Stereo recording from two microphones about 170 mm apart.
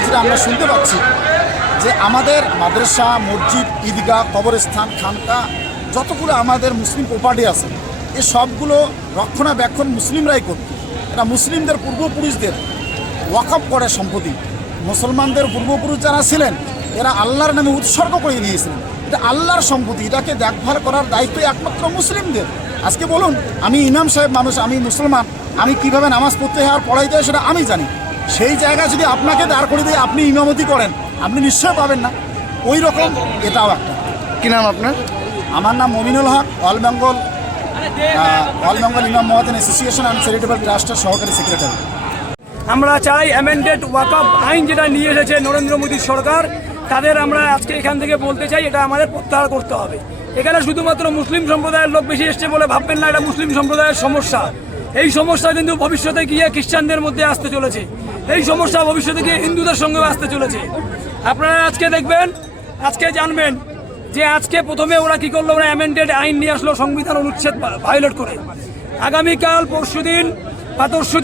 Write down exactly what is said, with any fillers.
যেটা আমরা শুনতে পাচ্ছি যে আমাদের মাদ্রাসা, মসজিদ, ঈদগাহ, কবরস্থান, খানকা যতগুলো আমাদের মুসলিম প্রপার্টি আছে এই সবগুলো রক্ষণাবেক্ষণ মুসলিমরাই করত। এটা মুসলিমদের পূর্বপুরুষদের ওয়াকফ করে সম্পত্তি। মুসলমানদের পূর্বপুরুষ যারা ছিলেন এরা আল্লাহর নামে উৎসর্গ করে দিয়েছিলেন। এটা আল্লাহর সম্পত্তি, এটাকে দেখভাল করার দায়িত্ব একমাত্র মুসলিমদের। আজকে বলুন, আমি ইমাম সাহেব মানুষ, আমি মুসলমান, আমি কিভাবে নামাজ পড়তে হয় আর পড়াইতে হয় সেটা আমি জানি। সেই জায়গায় যদি আপনাকে দাঁড় করে দিয়ে আপনি ইমামতি করেন, আপনি নিশ্চয় পাবেন না। ওই রকম এটাও একটা। কী নাম আপনার? আমার নাম মমিনুল হক, অল বেঙ্গল অল বেঙ্গল ইমাম মহাজন অ্যাসোসিয়েশন অ্যান্ড চ্যারিটেবল ট্রাস্টের সহকারী সেক্রেটারি। আমরা চাই অ্যামেন্ডেড ওয়াকফ আইন যেটা নিয়ে এসেছে নরেন্দ্র মোদীর সরকার, তাদের আমরা আজকে এখান থেকে বলতে চাই এটা আমাদের প্রত্যাহার করতে হবে। এখানে শুধুমাত্র মুসলিম সম্প্রদায়ের লোক বেশি এসছে বলে ভাববেন না, এটা মুসলিম সম্প্রদায়ের সমস্যা। এই সমস্যা কিন্তু ভবিষ্যতে গিয়ে খ্রিস্টানদের মধ্যে আসতে চলেছে, এই সমস্যা ভবিষ্যতে গিয়ে হিন্দুদের সঙ্গেও আসতে চলেছে। আপনারা আজকে দেখবেন, আজকে জানবেন যে আজকে প্রথমে ওরা কী করলো, ওরা অ্যামেন্ডেড আইন নিয়ে আসলো সংবিধান অনুচ্ছেদ ভায়োলেট করে। আগামীকাল পরশুদিন বা তরশু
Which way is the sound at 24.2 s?
35° left (ahead or behind).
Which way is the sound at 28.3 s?
35° left (ahead or behind).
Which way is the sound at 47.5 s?
10° left (ahead or behind).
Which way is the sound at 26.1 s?
35° left (ahead or behind).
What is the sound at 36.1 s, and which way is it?
A man's voice, 40° left (ahead or behind).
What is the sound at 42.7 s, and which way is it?
Speech, 15° left (ahead or behind).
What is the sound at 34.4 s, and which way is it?
Speech, 10° left (ahead or behind).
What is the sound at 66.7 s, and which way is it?
A man's voice, 15° left (ahead or behind).